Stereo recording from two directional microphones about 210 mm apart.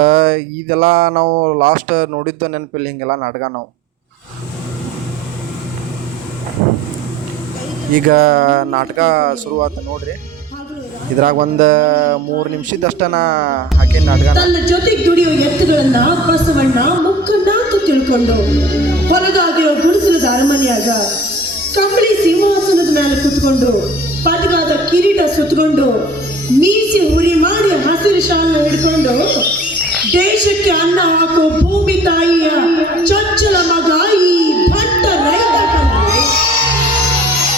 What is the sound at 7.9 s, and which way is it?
A man's voice, 45° right (ahead or behind).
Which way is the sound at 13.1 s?
45° right (ahead or behind).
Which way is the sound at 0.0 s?
45° right (ahead or behind).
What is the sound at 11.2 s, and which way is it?
Speech, 40° right (ahead or behind).